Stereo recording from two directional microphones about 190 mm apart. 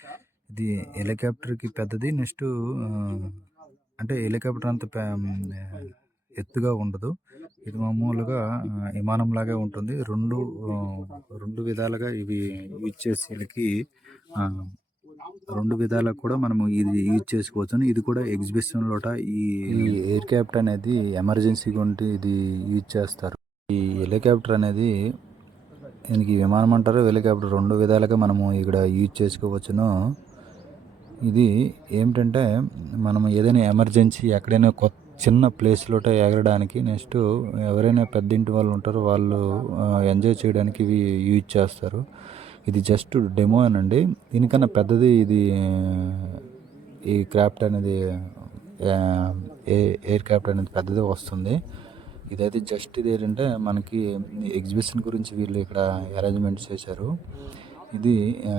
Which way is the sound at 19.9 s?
25° right (ahead or behind).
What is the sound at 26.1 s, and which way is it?
A man's voice, 30° right (ahead or behind).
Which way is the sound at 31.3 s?
30° right (ahead or behind).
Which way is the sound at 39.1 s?
35° right (ahead or behind).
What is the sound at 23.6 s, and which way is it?
Speech, 30° right (ahead or behind).